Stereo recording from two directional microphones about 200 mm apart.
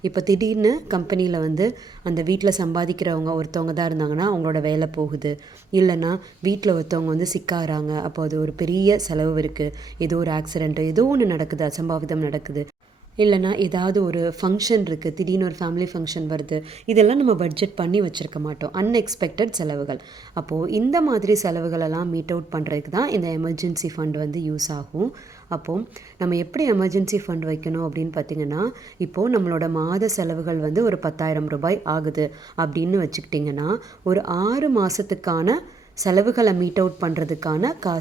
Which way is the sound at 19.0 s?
20° right (ahead or behind).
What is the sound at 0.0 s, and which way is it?
A woman's voice, 20° right (ahead or behind).